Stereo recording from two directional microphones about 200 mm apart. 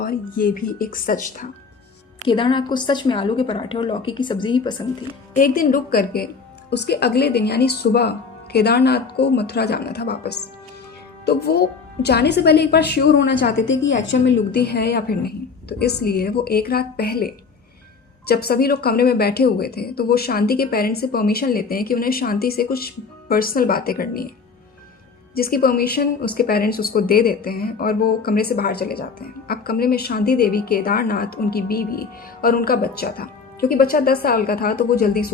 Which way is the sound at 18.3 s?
50° left (ahead or behind).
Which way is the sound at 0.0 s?
45° left (ahead or behind).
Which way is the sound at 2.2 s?
25° left (ahead or behind).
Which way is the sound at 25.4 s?
50° left (ahead or behind).